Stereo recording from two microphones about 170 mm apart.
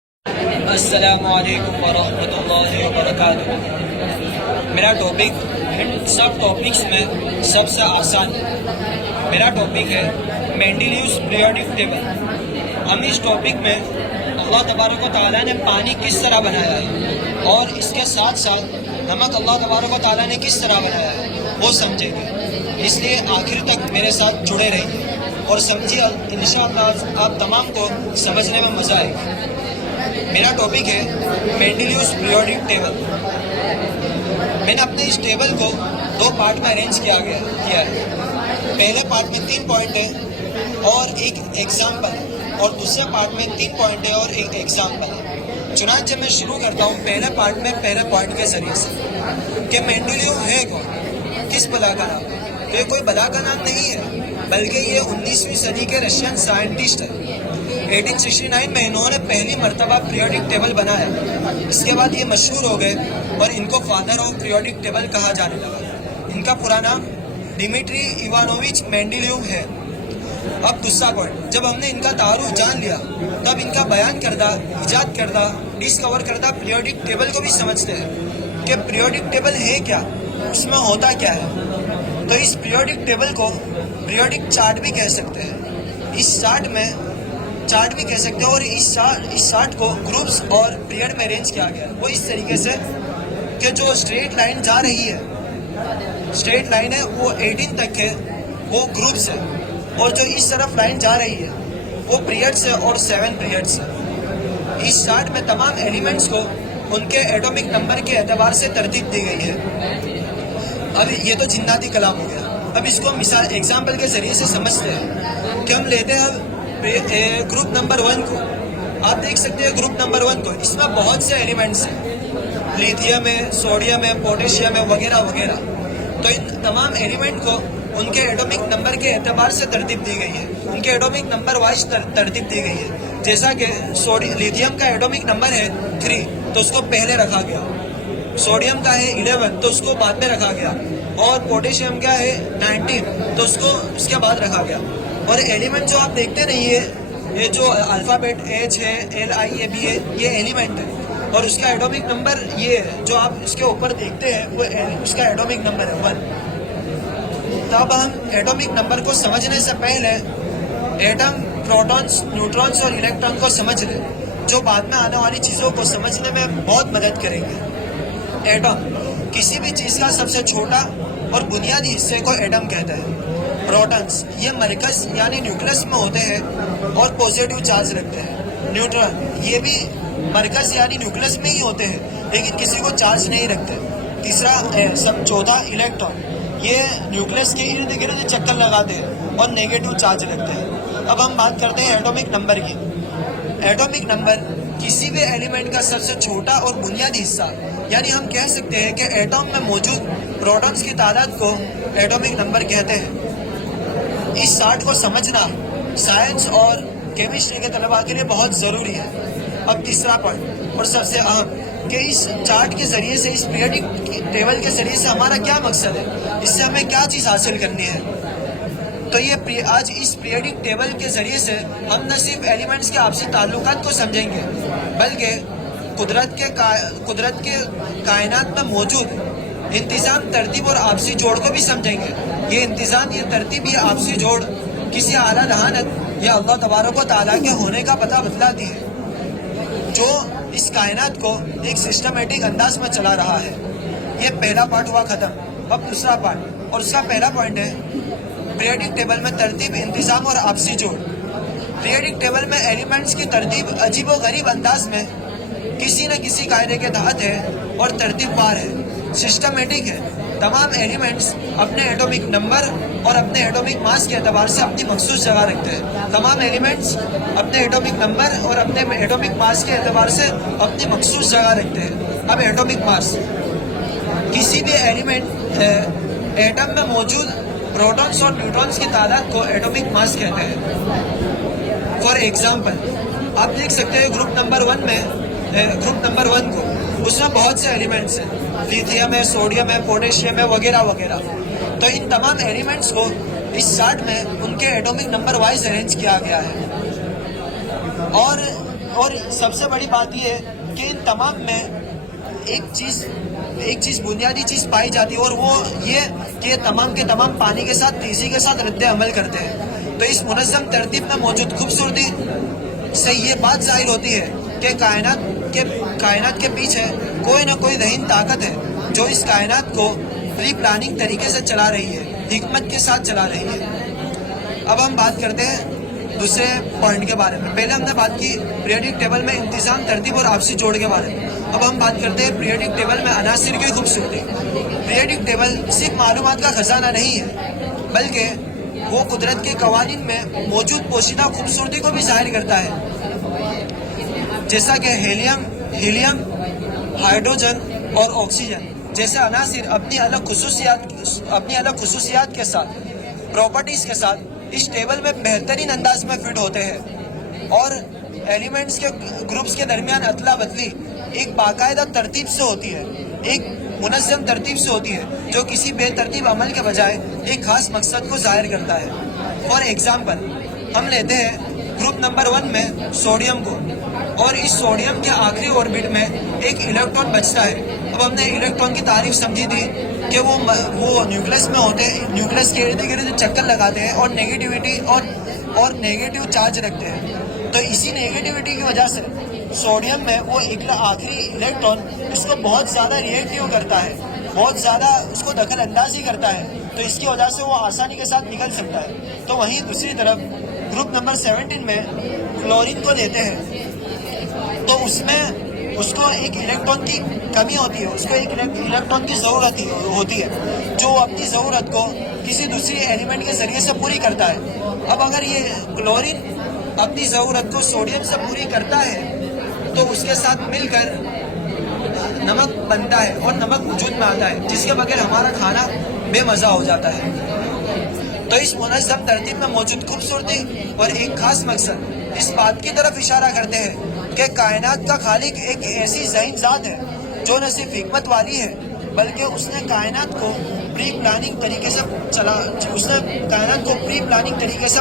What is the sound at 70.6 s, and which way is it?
A woman's voice, 70° left (ahead or behind).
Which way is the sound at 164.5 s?
60° left (ahead or behind).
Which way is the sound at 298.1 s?
55° left (ahead or behind).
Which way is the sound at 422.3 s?
70° left (ahead or behind).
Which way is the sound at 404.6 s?
50° left (ahead or behind).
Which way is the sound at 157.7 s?
60° left (ahead or behind).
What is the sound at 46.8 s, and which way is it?
Speech, 70° left (ahead or behind).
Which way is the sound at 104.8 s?
65° left (ahead or behind).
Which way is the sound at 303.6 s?
60° left (ahead or behind).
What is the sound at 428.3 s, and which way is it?
A woman's voice, 65° left (ahead or behind).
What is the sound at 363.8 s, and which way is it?
Speech, 65° left (ahead or behind).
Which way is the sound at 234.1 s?
70° left (ahead or behind).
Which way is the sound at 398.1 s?
50° left (ahead or behind).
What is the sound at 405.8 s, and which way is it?
A woman's voice, 50° left (ahead or behind).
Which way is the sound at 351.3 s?
70° left (ahead or behind).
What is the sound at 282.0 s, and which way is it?
Speech, 70° left (ahead or behind).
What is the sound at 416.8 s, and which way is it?
Speech, 65° left (ahead or behind).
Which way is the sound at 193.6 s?
50° left (ahead or behind).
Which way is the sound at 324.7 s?
65° left (ahead or behind).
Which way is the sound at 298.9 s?
45° left (ahead or behind).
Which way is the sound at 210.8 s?
60° left (ahead or behind).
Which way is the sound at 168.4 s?
60° left (ahead or behind).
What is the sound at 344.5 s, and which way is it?
A man's voice, 65° left (ahead or behind).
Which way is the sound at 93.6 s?
70° left (ahead or behind).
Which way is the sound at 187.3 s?
50° left (ahead or behind).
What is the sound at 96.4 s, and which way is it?
A woman's voice, 65° left (ahead or behind).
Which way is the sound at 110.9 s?
60° left (ahead or behind).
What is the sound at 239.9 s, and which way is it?
Speech, 60° left (ahead or behind).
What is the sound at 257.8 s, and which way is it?
Speech, 65° left (ahead or behind).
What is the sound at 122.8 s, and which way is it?
A man's voice, 65° left (ahead or behind).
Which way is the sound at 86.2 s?
60° left (ahead or behind).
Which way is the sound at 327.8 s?
70° left (ahead or behind).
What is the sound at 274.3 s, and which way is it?
Speech, 70° left (ahead or behind).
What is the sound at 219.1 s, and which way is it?
Speech, 65° left (ahead or behind).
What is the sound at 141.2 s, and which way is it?
A man's voice, 70° left (ahead or behind).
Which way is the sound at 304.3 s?
60° left (ahead or behind).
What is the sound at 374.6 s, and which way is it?
A man's voice, 75° left (ahead or behind).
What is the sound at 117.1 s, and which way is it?
Speech, 65° left (ahead or behind).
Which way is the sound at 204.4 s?
60° left (ahead or behind).